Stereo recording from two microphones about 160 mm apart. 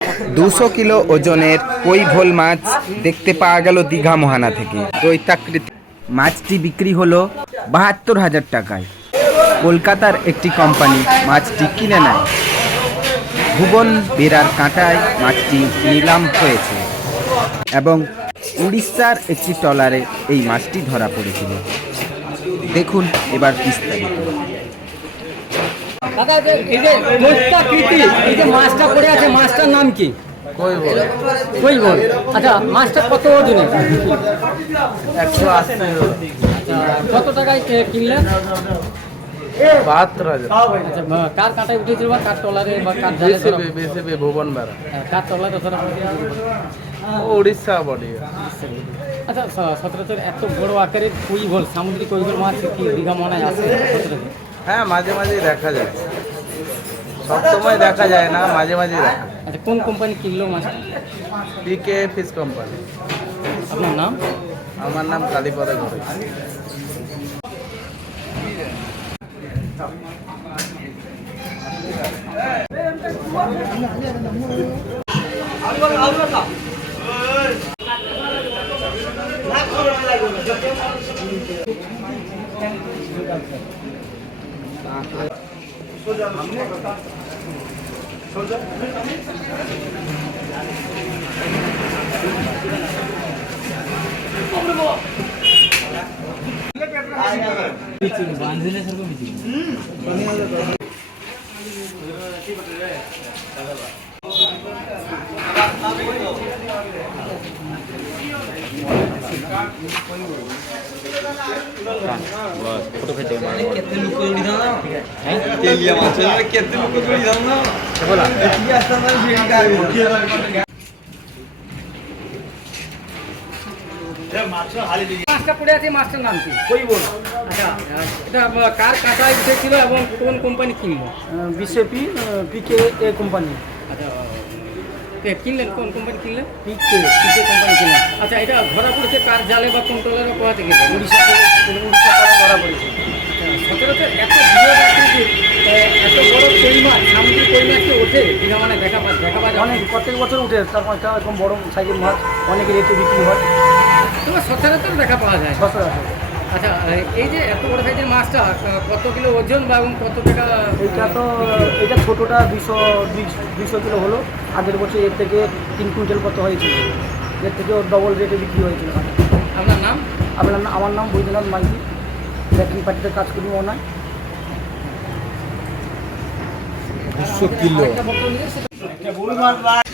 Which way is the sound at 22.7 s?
Centre (ahead or behind).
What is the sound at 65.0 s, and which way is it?
A man's voice, centre (ahead or behind).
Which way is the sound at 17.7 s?
15° right (ahead or behind).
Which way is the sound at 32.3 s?
25° right (ahead or behind).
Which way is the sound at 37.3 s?
35° right (ahead or behind).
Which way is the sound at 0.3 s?
25° right (ahead or behind).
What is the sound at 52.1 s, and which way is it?
Speech, 30° right (ahead or behind).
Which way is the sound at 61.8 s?
5° right (ahead or behind).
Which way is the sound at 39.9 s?
5° left (ahead or behind).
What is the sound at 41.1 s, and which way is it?
Speech, 40° right (ahead or behind).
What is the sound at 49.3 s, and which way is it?
Speech, 40° right (ahead or behind).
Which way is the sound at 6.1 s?
15° right (ahead or behind).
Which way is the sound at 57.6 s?
5° left (ahead or behind).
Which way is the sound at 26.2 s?
50° right (ahead or behind).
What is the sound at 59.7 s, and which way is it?
Speech, 40° right (ahead or behind).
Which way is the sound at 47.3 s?
5° left (ahead or behind).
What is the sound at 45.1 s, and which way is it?
Speech, 35° right (ahead or behind).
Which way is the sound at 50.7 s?
40° right (ahead or behind).